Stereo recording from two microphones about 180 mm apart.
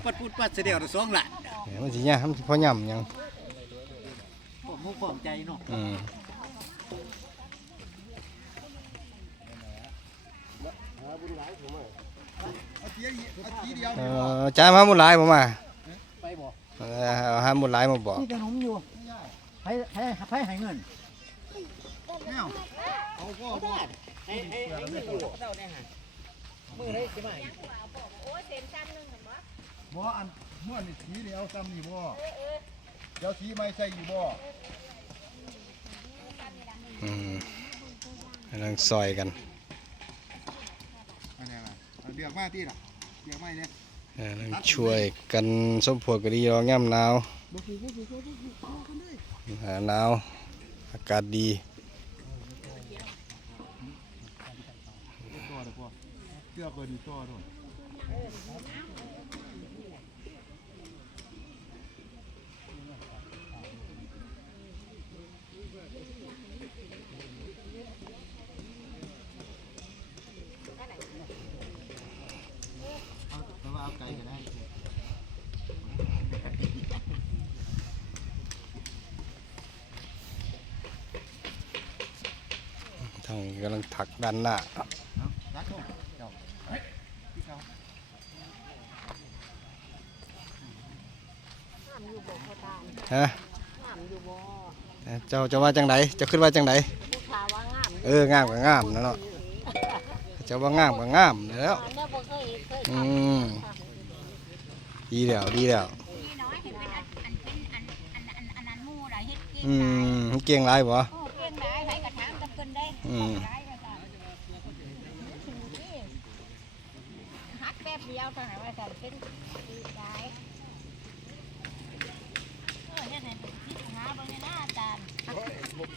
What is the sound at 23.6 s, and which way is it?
Speech, 40° right (ahead or behind).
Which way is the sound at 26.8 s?
40° right (ahead or behind).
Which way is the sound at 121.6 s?
70° left (ahead or behind).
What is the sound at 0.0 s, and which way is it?
Speech, 85° left.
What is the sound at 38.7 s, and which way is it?
Speech, 15° left (ahead or behind).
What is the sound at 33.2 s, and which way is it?
Speech, 40° left (ahead or behind).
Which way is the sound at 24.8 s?
20° right (ahead or behind).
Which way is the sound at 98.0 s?
15° left (ahead or behind).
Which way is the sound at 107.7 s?
75° left (ahead or behind).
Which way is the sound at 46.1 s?
20° left (ahead or behind).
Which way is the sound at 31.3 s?
45° left (ahead or behind).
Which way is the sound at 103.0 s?
5° right (ahead or behind).